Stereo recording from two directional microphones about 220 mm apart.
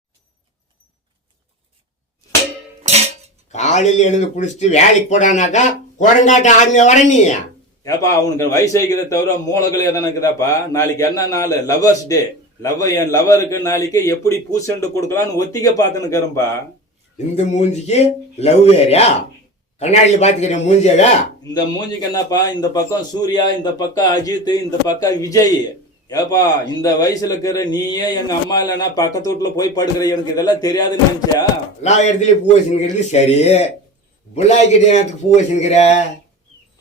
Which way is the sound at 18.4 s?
30° left (ahead or behind).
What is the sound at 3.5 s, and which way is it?
Speech, 30° left (ahead or behind).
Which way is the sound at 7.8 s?
15° left (ahead or behind).